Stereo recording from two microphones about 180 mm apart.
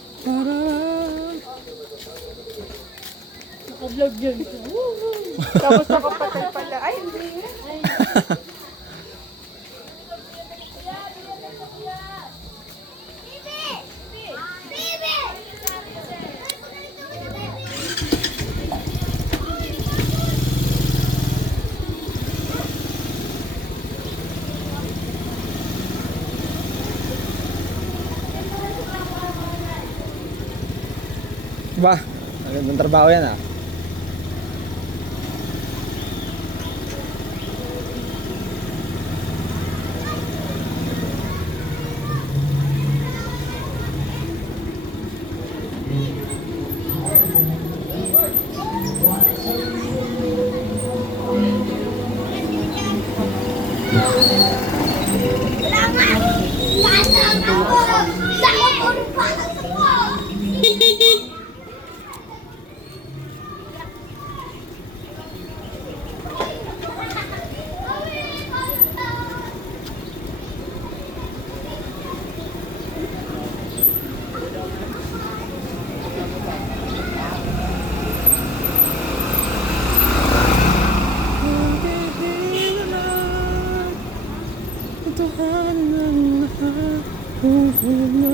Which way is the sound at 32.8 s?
75° right (ahead or behind).